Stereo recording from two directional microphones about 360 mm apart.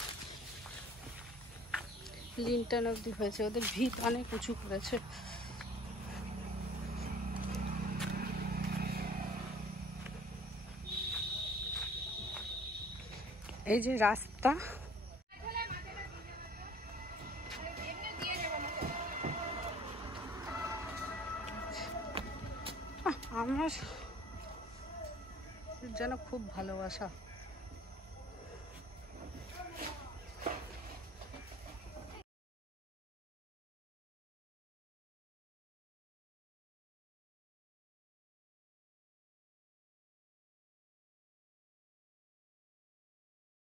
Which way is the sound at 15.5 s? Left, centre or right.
Right.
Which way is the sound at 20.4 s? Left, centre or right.
Centre.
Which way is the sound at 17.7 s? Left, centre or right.
Right.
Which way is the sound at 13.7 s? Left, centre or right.
Centre.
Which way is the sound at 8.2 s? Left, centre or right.
Right.